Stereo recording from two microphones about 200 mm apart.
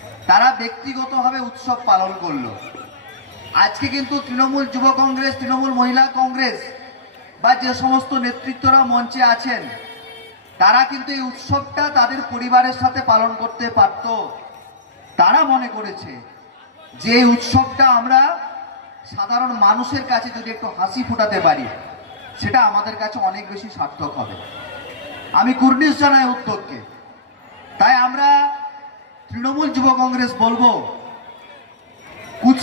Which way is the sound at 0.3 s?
60° right (ahead or behind).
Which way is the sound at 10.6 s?
60° right (ahead or behind).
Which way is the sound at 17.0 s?
55° right (ahead or behind).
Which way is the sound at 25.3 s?
60° right (ahead or behind).